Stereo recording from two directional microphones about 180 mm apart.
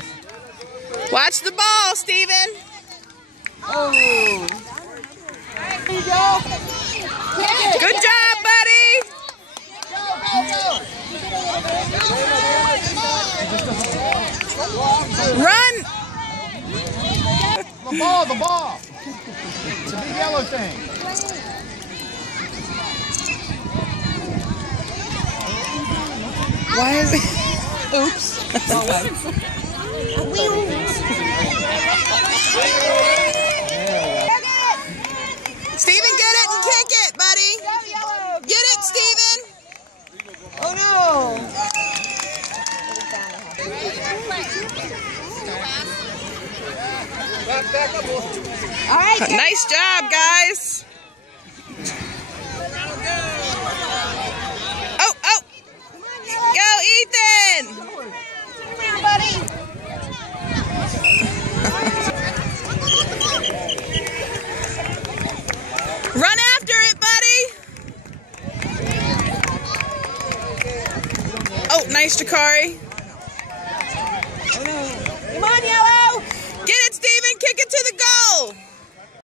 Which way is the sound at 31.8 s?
40° left (ahead or behind).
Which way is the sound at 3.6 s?
15° left (ahead or behind).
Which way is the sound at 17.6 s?
5° left (ahead or behind).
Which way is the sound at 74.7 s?
35° left (ahead or behind).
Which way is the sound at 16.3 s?
40° left (ahead or behind).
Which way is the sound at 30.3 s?
30° left (ahead or behind).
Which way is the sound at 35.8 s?
15° left (ahead or behind).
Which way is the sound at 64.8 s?
45° left (ahead or behind).